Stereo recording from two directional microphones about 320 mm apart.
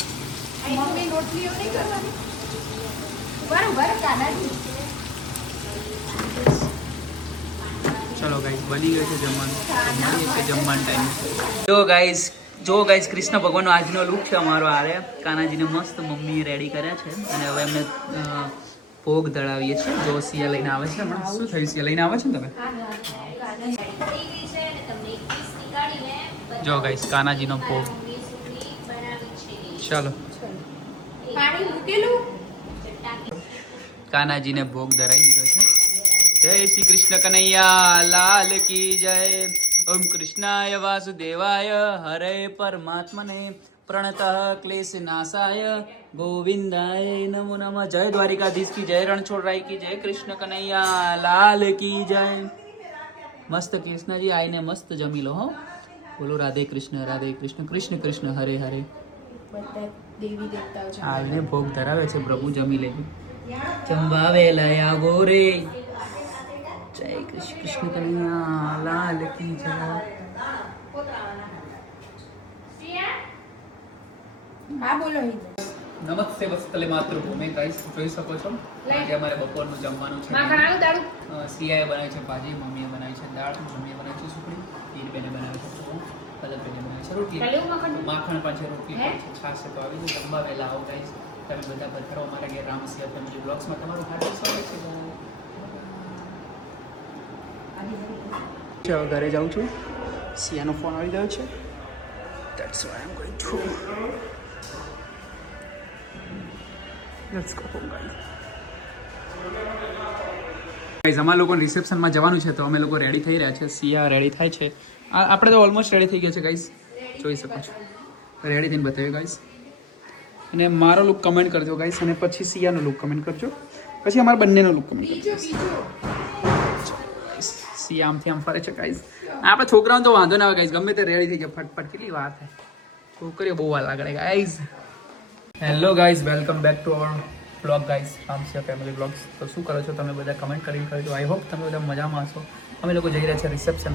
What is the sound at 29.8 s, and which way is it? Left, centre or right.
A man's voice, centre.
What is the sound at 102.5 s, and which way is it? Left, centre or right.
Speech, centre.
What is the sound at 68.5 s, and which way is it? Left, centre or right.
Speech, centre.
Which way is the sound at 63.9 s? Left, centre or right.
Centre.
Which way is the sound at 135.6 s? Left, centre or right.
Centre.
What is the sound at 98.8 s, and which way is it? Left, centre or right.
Speech, centre.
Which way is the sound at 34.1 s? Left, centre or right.
Centre.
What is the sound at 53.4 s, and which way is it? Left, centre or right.
Speech, centre.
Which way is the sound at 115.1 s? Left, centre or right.
Centre.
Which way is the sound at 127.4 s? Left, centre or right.
Left.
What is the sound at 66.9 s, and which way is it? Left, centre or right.
Music, centre.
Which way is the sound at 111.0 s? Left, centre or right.
Centre.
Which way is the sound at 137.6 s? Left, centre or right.
Centre.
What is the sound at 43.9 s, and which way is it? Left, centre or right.
Speech, centre.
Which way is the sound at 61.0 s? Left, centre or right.
Centre.